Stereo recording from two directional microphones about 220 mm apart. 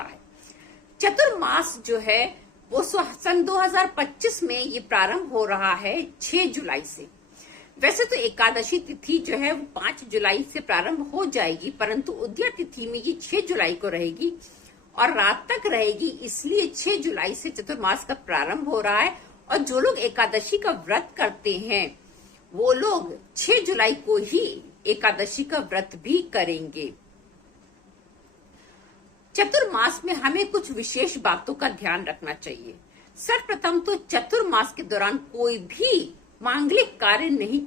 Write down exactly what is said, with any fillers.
है। चतुर्मास जो है वो सन दो हज़ार पच्चीस में ये प्रारंभ हो रहा है छह जुलाई से। वैसे तो एकादशी तिथि जो है वो पांच जुलाई से प्रारंभ हो जाएगी, परंतु उदया तिथि में ये छह जुलाई को रहेगी और रात तक रहेगी, इसलिए छह जुलाई से चतुर्मास का प्रारंभ हो रहा है। और जो लोग एकादशी का व्रत करते हैं वो लोग छह जुलाई को ही एकादशी का व्रत भी करेंगे। चतुर्मास में हमें कुछ विशेष बातों का ध्यान रखना चाहिए। सर्वप्रथम तो चतुर्मास के दौरान कोई भी मांगलिक कार्य नहीं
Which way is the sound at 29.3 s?
10° right (ahead or behind).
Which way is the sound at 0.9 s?
10° right (ahead or behind).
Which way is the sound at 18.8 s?
10° right (ahead or behind).